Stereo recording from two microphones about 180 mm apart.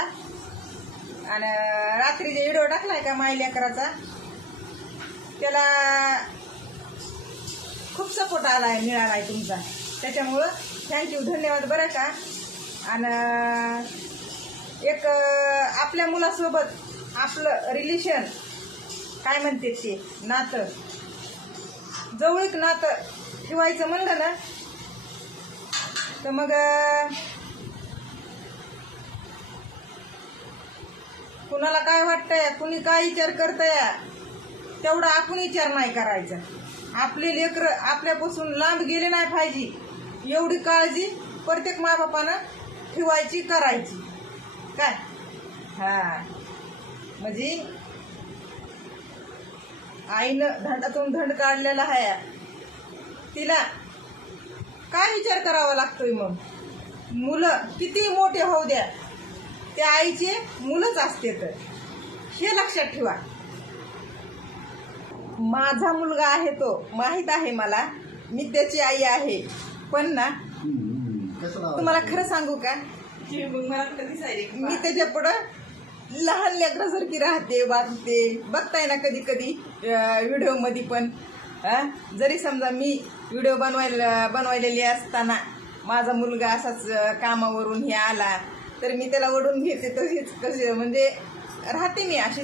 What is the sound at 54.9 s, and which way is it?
A woman's voice, 15° right (ahead or behind).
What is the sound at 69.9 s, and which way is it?
A woman's voice, 15° right (ahead or behind).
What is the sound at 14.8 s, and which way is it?
A woman's voice, 15° right (ahead or behind).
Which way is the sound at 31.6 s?
15° right (ahead or behind).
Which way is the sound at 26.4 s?
15° right (ahead or behind).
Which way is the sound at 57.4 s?
15° right (ahead or behind).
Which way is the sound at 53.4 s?
15° right (ahead or behind).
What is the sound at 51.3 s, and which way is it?
A woman's voice, 15° right (ahead or behind).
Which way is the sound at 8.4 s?
15° right (ahead or behind).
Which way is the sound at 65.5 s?
15° right (ahead or behind).